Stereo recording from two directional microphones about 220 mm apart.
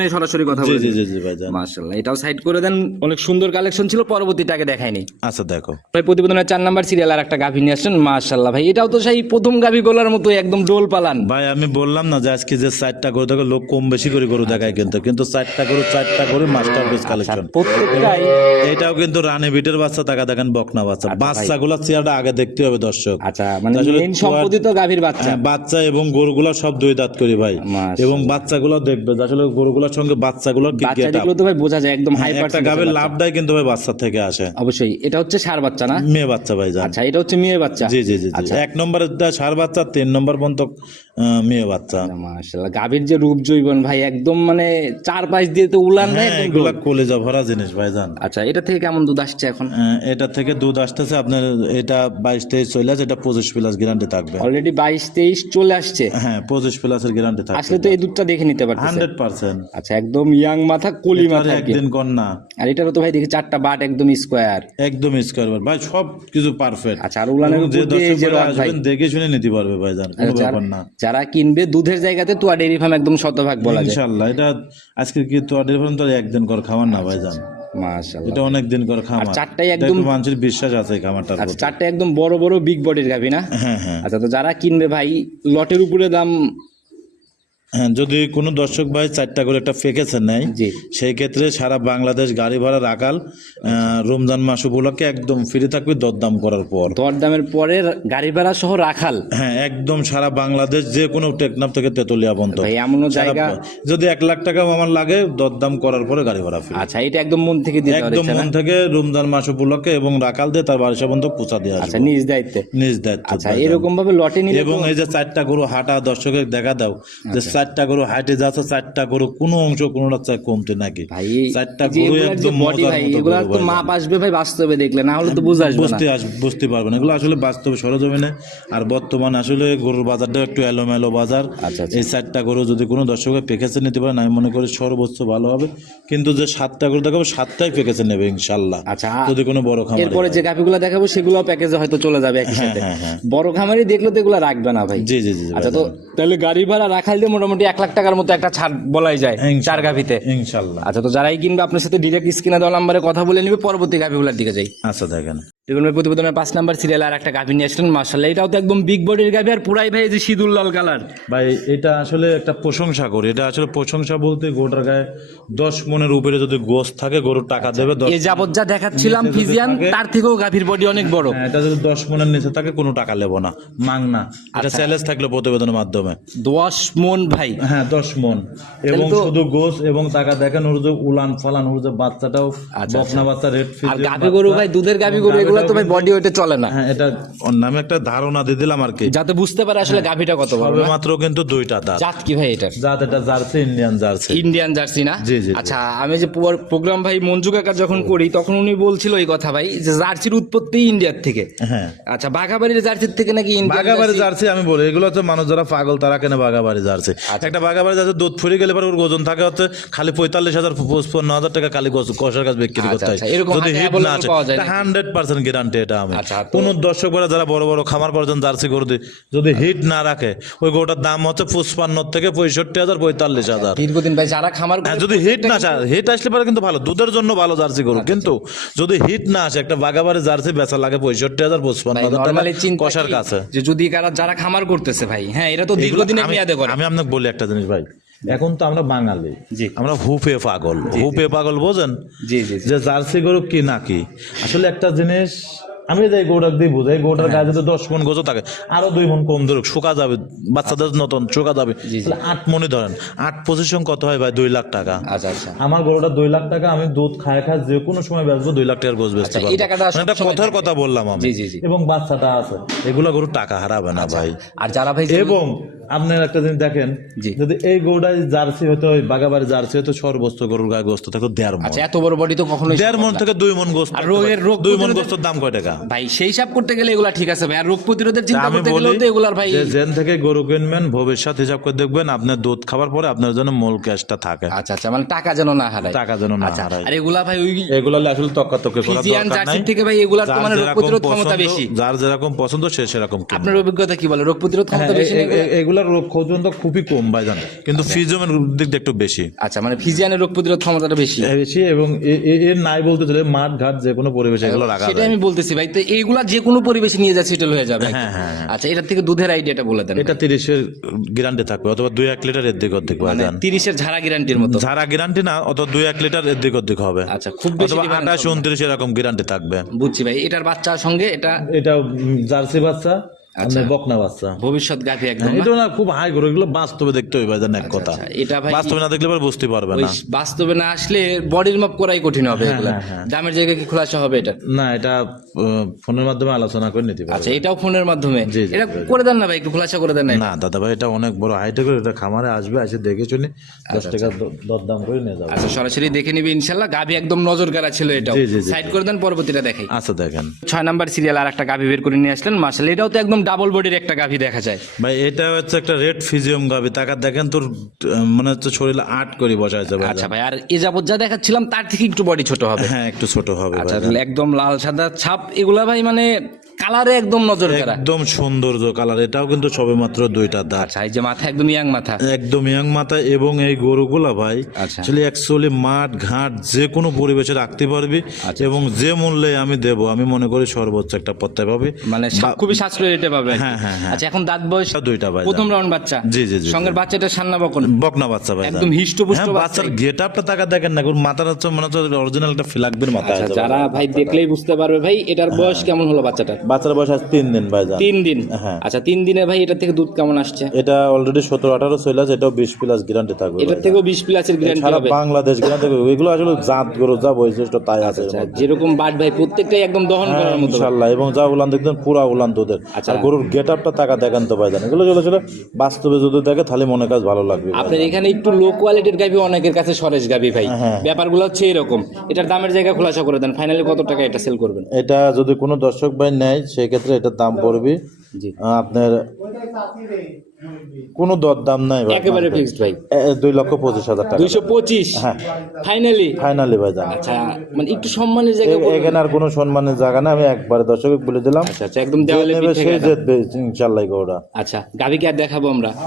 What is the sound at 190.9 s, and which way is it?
A man's voice, 50° left (ahead or behind).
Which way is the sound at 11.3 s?
50° left (ahead or behind).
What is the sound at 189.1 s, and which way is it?
Speech, 45° right (ahead or behind).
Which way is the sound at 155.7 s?
15° right (ahead or behind).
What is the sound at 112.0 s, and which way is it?
A man's voice, 15° right (ahead or behind).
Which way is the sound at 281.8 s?
55° left (ahead or behind).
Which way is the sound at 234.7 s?
40° right (ahead or behind).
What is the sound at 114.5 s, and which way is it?
A man's voice, 40° left (ahead or behind).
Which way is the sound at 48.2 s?
25° right (ahead or behind).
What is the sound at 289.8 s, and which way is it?
A man's voice, 50° right (ahead or behind).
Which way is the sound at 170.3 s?
40° right (ahead or behind).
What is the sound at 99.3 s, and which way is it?
A man's voice, 40° left (ahead or behind).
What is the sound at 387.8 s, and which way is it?
A man's voice, 50° left (ahead or behind).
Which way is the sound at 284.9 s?
15° right (ahead or behind).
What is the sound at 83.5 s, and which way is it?
A man's voice, 40° left (ahead or behind).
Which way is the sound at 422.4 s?
30° right (ahead or behind).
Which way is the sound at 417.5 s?
25° right (ahead or behind).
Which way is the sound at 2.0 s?
10° right (ahead or behind).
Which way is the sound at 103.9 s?
40° left (ahead or behind).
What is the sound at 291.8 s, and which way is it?
A man's voice, 50° left (ahead or behind).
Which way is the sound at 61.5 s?
55° left (ahead or behind).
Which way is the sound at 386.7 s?
25° right (ahead or behind).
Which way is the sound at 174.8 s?
40° left (ahead or behind).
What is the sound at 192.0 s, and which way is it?
Speech, 30° right (ahead or behind).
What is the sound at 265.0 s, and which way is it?
A man's voice, 50° left (ahead or behind).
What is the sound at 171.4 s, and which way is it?
A man's voice, 50° left (ahead or behind).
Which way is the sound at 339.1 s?
40° right (ahead or behind).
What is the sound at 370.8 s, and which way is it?
A man's voice, 25° right (ahead or behind).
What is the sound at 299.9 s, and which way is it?
A man's voice, 20° right (ahead or behind).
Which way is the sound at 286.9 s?
40° right (ahead or behind).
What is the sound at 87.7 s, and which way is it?
A man's voice, 35° left (ahead or behind).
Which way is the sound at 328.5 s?
50° left (ahead or behind).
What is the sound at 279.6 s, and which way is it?
A man's voice, 50° left (ahead or behind).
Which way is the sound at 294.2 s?
20° right (ahead or behind).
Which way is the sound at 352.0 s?
10° right (ahead or behind).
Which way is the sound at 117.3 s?
40° left (ahead or behind).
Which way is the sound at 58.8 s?
50° left (ahead or behind).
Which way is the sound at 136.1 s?
35° left (ahead or behind).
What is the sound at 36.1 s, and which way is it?
A man's voice, 35° left (ahead or behind).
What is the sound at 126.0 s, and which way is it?
A man's voice, 40° left (ahead or behind).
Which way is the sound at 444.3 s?
30° right (ahead or behind).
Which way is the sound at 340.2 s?
45° left (ahead or behind).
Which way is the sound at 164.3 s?
50° left (ahead or behind).